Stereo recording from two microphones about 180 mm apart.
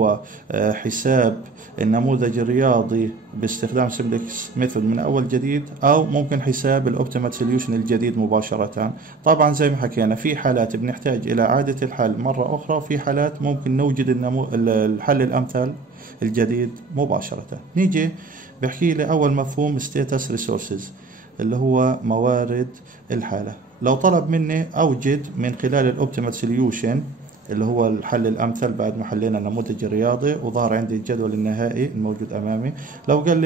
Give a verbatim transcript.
وحساب النموذج الرياضي باستخدام سمبلكس ميثود من أول جديد، أو ممكن حساب الأوبتيمال سوليوشن الجديد مباشرة. طبعا زي ما حكينا في حالات بنحتاج إلى إعادة الحل مرة أخرى، وفي حالات ممكن نوجد النمو... الحل الأمثل الجديد مباشرة. نيجي بحكي لي أول مفهوم status resources اللي هو موارد الحالة. لو طلب مني أوجد من خلال الأوبتيمال سوليوشن اللي هو الحل الأمثل بعد ما حلينا النموذج الرياضي وظهر عندي الجدول النهائي الموجود أمامي، لو قال لي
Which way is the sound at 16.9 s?
50° right (ahead or behind).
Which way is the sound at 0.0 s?
50° right (ahead or behind).